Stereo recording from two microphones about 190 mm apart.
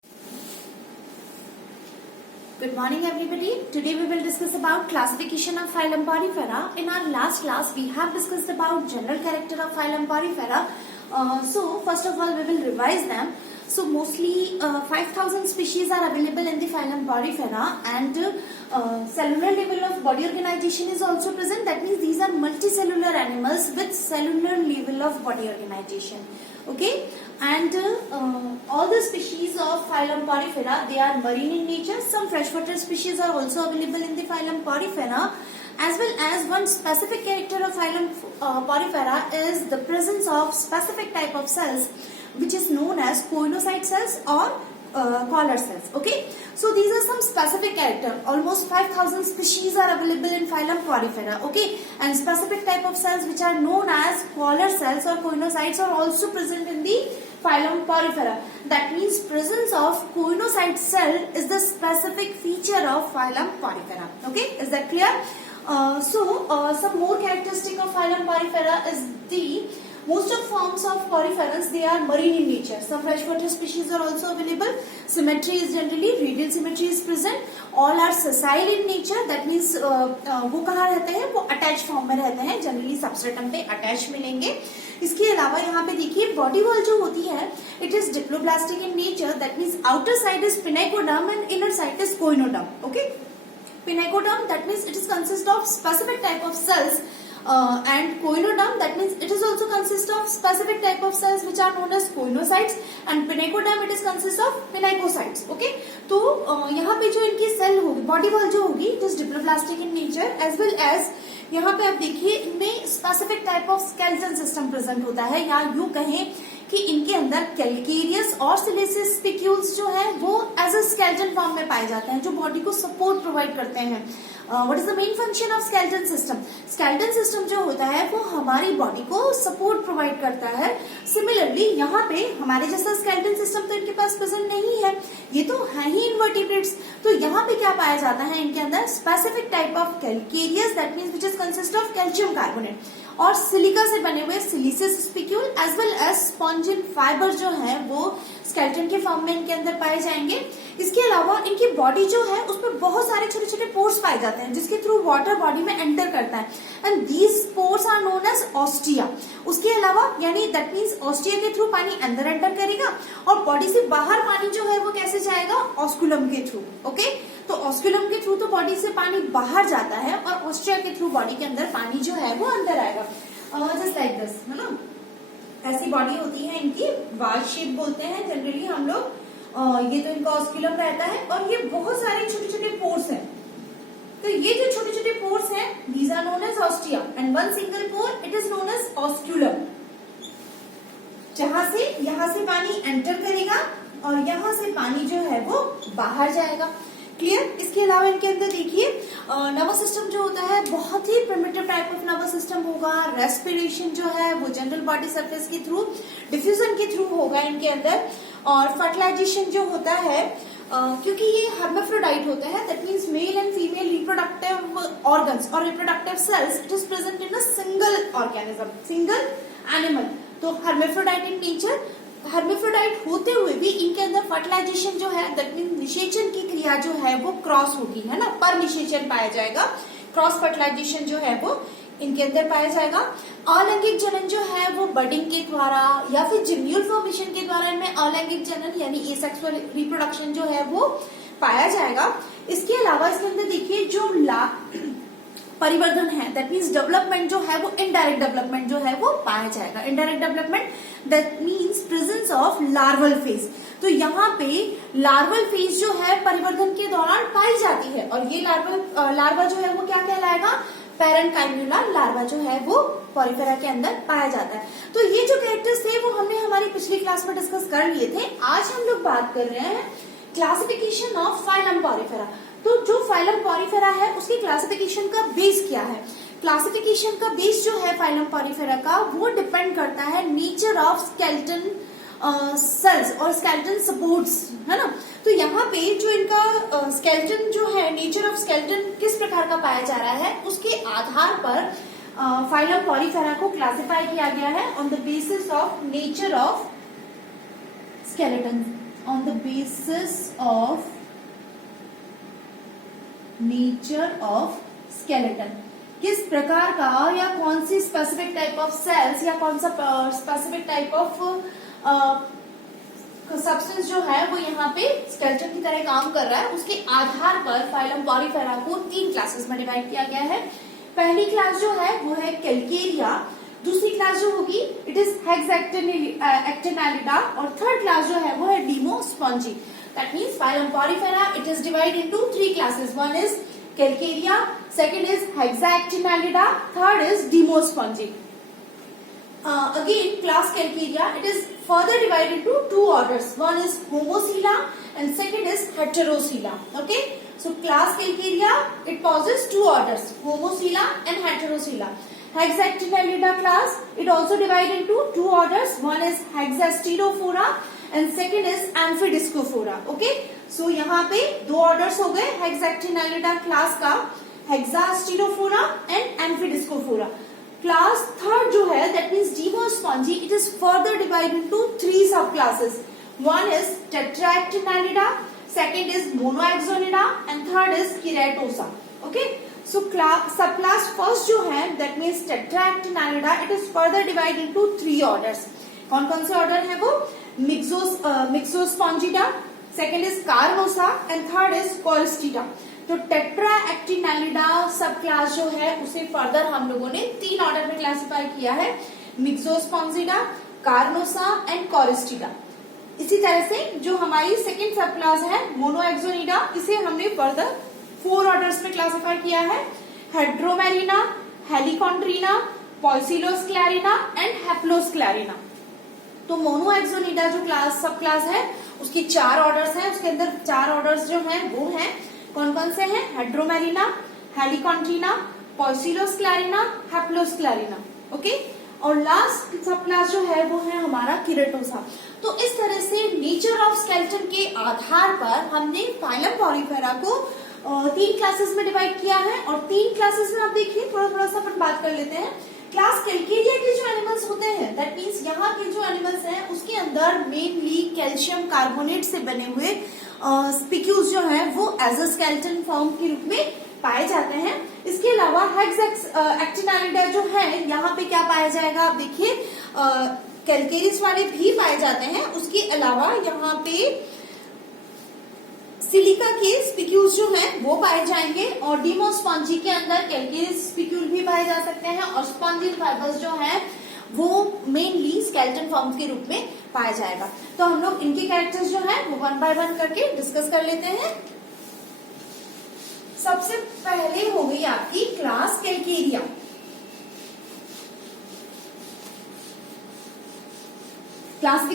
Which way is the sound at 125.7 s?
15° left (ahead or behind).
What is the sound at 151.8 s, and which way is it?
A woman's voice, 15° left (ahead or behind).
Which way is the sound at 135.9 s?
15° left (ahead or behind).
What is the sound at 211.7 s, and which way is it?
A woman's voice, 20° left (ahead or behind).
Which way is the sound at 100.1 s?
20° left (ahead or behind).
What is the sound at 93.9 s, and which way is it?
A woman's voice, 15° left (ahead or behind).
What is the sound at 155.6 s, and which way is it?
A woman's voice, 15° left (ahead or behind).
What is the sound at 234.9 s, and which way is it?
A woman's voice, 20° left (ahead or behind).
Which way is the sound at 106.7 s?
25° left (ahead or behind).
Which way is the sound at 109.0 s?
20° left (ahead or behind).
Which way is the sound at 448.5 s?
15° left (ahead or behind).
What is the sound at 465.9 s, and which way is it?
A woman's voice, 25° left (ahead or behind).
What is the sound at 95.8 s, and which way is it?
A woman's voice, 20° left (ahead or behind).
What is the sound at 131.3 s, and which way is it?
A woman's voice, 15° left (ahead or behind).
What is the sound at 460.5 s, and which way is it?
A woman's voice, 25° left (ahead or behind).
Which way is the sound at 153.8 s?
15° left (ahead or behind).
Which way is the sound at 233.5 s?
20° left (ahead or behind).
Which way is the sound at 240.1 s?
20° left (ahead or behind).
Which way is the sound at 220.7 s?
15° left (ahead or behind).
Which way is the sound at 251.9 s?
10° left (ahead or behind).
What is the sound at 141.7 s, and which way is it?
A woman's voice, 15° left (ahead or behind).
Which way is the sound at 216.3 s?
20° left (ahead or behind).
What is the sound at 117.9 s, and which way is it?
A woman's voice, 15° left (ahead or behind).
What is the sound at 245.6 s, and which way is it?
A woman's voice, 10° left (ahead or behind).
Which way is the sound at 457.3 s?
10° left (ahead or behind).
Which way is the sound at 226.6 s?
20° left (ahead or behind).